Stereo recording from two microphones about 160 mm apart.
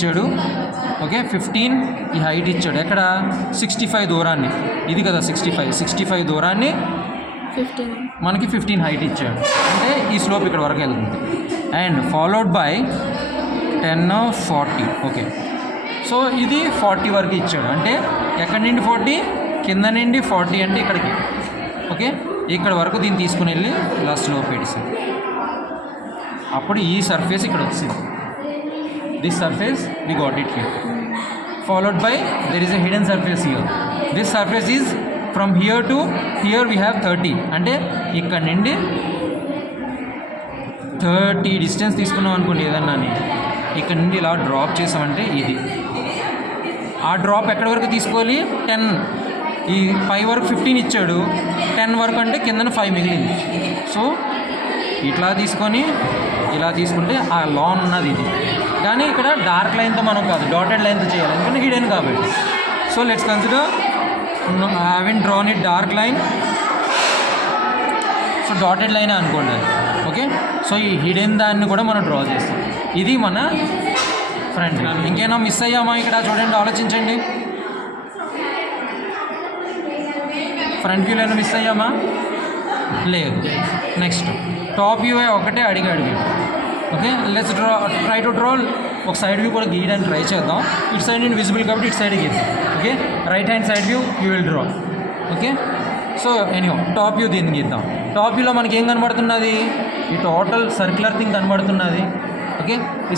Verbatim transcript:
ఇచ్చాడు. Okay, fifteen ఈ height ఇచ్చాడు. ఎక్కడ సిక్స్టీ ఫైవ్ దూరాన్ని, ఇది కదా సిక్స్టీ ఫైవ్ సిక్స్టీ ఫైవ్ దూరాన్ని ఫిఫ్టీన్ మనకి ఫిఫ్టీన్ హైట్ ఇచ్చాడు. అంటే ఈ స్లోప్ ఇక్కడ వరకు వెళ్తుంది. And followed by ten forty. Okay, so ఇది ఫార్టీ వరకు ఇచ్చాడు. అంటే ఎక్కడి నుండి ఫార్టీ, కింద నుండి ఫార్టీ అంటే ఇక్కడికి. ఓకే, ఇక్కడ వరకు దీన్ని తీసుకుని వెళ్ళి ఇలా స్లోప్ పెడిసాడు. అప్పుడు ఈ సర్ఫేస్ ఇక్కడ వచ్చింది. This surface we got it here. Followed by there is a hidden surface here. This surface is from here to hear we have thirty. అంటే ఇక్కడ నుండి థర్టీ డిస్టెన్స్ తీసుకున్నాం అనుకోండి ఏదన్నా, ఇక్కడ నుండి ఇలా డ్రాప్ చేసామంటే ఇది. ఆ డ్రాప్ ఎక్కడి వరకు తీసుకోవాలి, టెన్. ఈ పై వరకు ఫిఫ్టీన్ ఇచ్చాడు, టెన్ వరకు అంటే కిందన ఫైవ్ మిగిలింది. సో ఇట్లా తీసుకొని ఇలా తీసుకుంటే ఆ లాన్ ఉన్నది ఇది. కానీ ఇక్కడ డార్క్ లైన్తో మనం కాదు, డాటెడ్ లైన్తో చేయాలి, ఎందుకంటే హిడెన్ కాబట్టి. So let's consider having drawn it dark line. So dotted line అనుకోండి అది. ఓకే, సో ఈ హిడెన్ దాన్ని కూడా మనం డ్రా చేస్తాం. ఇది మన ఫ్రంట్. ఇంకేనా మిస్ అయ్యామా ఇక్కడ? చూడండి, ఆలోచించండి. ఫ్రంట్ వ్యూలో ఏమైనా మిస్ అయ్యామా? లేదు. నెక్స్ట్ టాప్ వ్యూ ఒకటే అడిగి అడిగాడు. Okay, let's draw try to draw. ఒక సైడ్ వ్యూ కూడా గీయడానికి ట్రై చేద్దాం. ఇటు సైడ్ నేను విజిబుల్ కాబట్టి ఇటు సైడ్ గీద్దాం. Okay, right hand side view you will draw. Okay, so anyhow top view దీన్ని గీద్దాం. టాప్ వ్యూలో మనకి ఏం కనబడుతున్నది? ఈ టోటల్ సర్క్యులర్ థింగ్ కనబడుతున్నది. ఓకే,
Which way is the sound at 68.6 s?
35° left (ahead or behind).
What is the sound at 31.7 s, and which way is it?
Speech, 30° left (ahead or behind).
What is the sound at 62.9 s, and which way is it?
Speech, 25° left (ahead or behind).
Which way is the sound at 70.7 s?
30° left (ahead or behind).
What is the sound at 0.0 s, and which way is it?
Speech, 30° left (ahead or behind).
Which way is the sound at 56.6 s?
30° left (ahead or behind).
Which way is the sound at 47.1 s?
30° left (ahead or behind).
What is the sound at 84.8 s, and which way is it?
A man's voice, 30° left (ahead or behind).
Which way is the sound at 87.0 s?
30° left (ahead or behind).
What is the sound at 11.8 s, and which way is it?
Speech, 20° left (ahead or behind).